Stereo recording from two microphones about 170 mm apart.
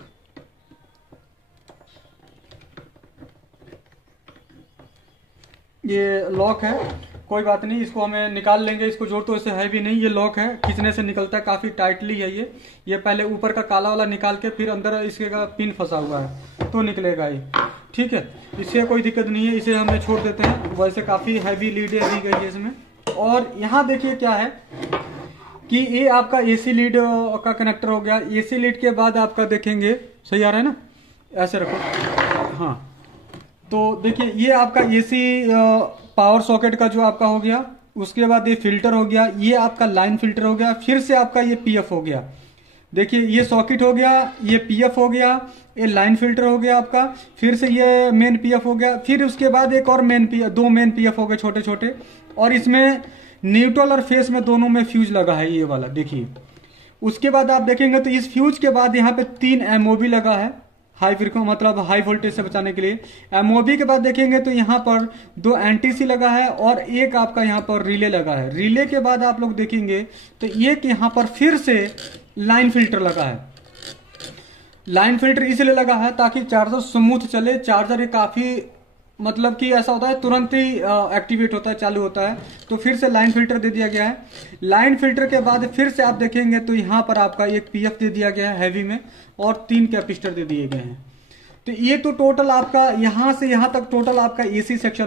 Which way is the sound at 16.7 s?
20° right (ahead or behind).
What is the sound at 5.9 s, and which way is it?
A man's voice, 20° right (ahead or behind).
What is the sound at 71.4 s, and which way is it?
A man's voice, 50° right (ahead or behind).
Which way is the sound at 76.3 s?
25° right (ahead or behind).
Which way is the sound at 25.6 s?
30° right (ahead or behind).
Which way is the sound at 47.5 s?
45° right (ahead or behind).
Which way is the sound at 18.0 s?
35° right (ahead or behind).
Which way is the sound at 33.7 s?
45° right (ahead or behind).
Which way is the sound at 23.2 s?
30° right (ahead or behind).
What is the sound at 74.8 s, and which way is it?
A man's voice, 45° right (ahead or behind).